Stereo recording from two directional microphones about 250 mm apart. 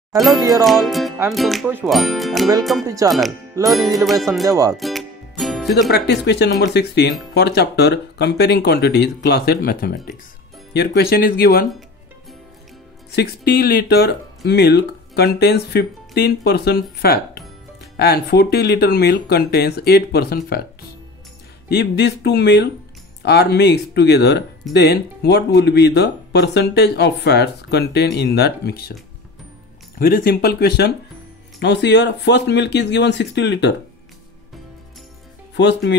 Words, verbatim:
Hello dear all, I am Santosh Wagh and welcome to channel Learn Easily by Sandhya Wagh. See the practice question number sixteen for chapter Comparing Quantities, Class eight Mathematics. Here question is given: sixty liter milk contains fifteen percent fat and forty liter milk contains eight percent fats. If these two milk are mixed together, then what will be the percentage of fats contained in that mixture? Very simple question. Now see here, first milk is given sixty liter. First milk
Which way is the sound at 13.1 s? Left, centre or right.
Left.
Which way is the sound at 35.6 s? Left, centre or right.
Left.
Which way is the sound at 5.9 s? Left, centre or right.
Left.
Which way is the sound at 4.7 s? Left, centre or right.
Centre.